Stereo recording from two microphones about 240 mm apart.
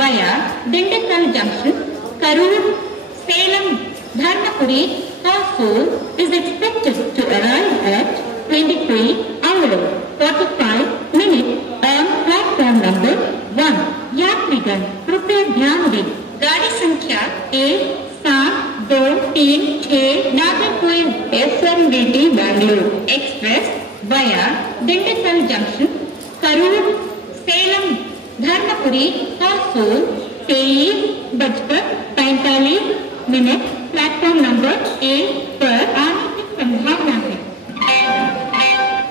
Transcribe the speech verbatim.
via Dindigul Junction, Karur, Salem, Dharmapuri, Hosur is expected to arrive at twenty-three hours forty-five minutes on platform number one. यात्रीगण कृपया ध्यान दें, गाड़ी संख्या एक सात दो तीन छह Nagercoil S M B T Bangalore express via Dindigul Junction, Karur, Salem, Dharmapuri, Hosur तेईस बजकर पैंतालीस मिनट प्लेटफॉर्म नंबर एक पर आने की संभावना है।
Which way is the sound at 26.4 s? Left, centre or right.
Left.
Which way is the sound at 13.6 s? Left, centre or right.
Left.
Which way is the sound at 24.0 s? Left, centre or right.
Left.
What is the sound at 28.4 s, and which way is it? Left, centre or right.
A woman's voice, left.